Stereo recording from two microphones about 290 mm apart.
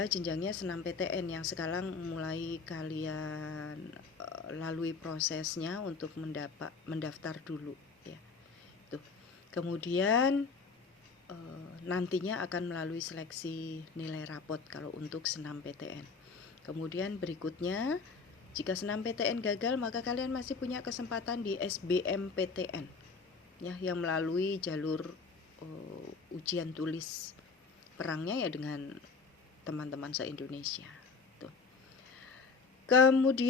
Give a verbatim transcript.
jenjangnya senam P T N yang sekarang mulai kalian uh, lalui prosesnya untuk mendapat mendaftar dulu ya. Itu. Kemudian uh, nantinya akan melalui seleksi nilai rapot kalau untuk senam P T N. Kemudian berikutnya, jika senam P T N gagal, maka kalian masih punya kesempatan di S B M P T N ya, yang melalui jalur uh, ujian tulis perangnya ya dengan teman-teman se-Indonesia. Tuh. Kemudian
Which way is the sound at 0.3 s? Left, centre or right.
Left.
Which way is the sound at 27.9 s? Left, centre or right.
Left.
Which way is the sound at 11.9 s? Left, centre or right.
Left.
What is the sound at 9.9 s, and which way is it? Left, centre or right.
A woman's voice, left.